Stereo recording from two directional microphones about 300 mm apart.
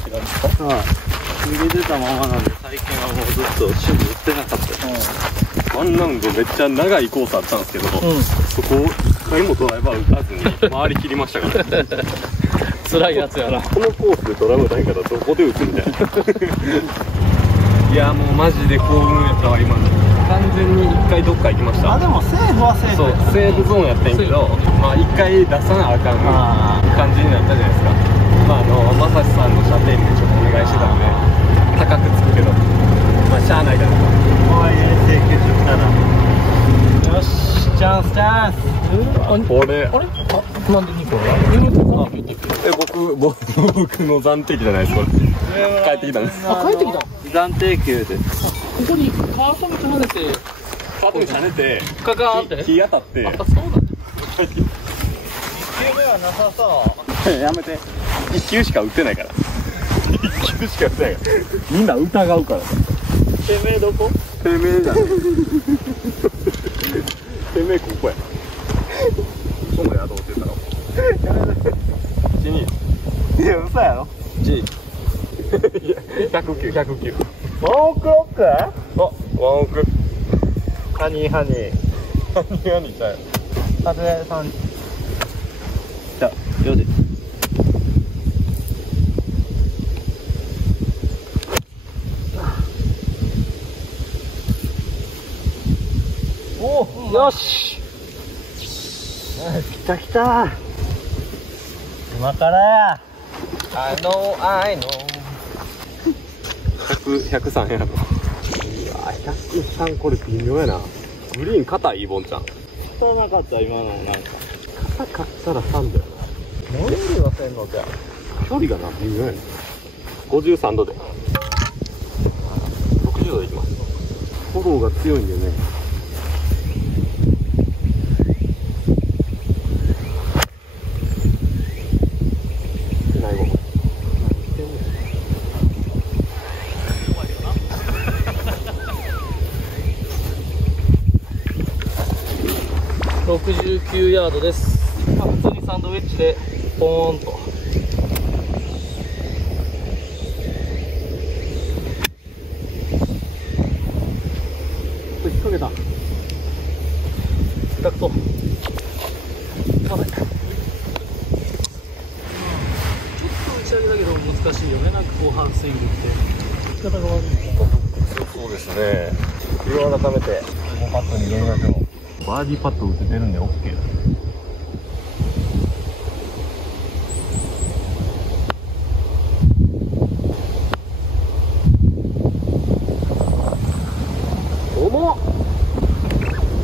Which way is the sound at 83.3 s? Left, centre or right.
Centre.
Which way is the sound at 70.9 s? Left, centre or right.
Centre.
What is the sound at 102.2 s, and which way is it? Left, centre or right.
Speech, centre.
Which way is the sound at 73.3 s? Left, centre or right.
Centre.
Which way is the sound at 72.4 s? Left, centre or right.
Centre.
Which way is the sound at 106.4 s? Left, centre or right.
Centre.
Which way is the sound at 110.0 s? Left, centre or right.
Centre.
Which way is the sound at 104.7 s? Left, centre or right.
Centre.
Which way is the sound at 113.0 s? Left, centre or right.
Left.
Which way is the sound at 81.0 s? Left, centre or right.
Centre.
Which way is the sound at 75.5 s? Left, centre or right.
Centre.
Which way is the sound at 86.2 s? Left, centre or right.
Centre.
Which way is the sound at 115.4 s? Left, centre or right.
Centre.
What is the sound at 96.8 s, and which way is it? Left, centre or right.
Speech, centre.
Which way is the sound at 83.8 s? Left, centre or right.
Centre.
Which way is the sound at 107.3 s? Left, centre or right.
Centre.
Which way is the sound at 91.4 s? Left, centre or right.
Centre.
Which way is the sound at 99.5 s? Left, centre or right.
Centre.